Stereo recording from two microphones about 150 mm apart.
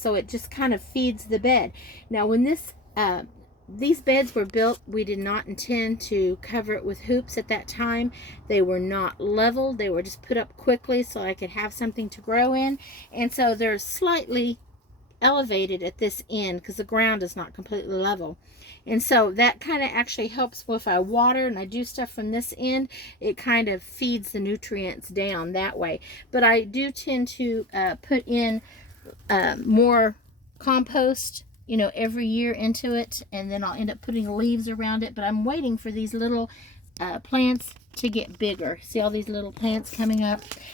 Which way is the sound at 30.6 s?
70° left (ahead or behind).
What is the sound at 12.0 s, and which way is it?
Speech, 90° left.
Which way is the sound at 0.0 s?
80° left.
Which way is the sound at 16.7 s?
90° left.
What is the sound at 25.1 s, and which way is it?
Speech, 90° left.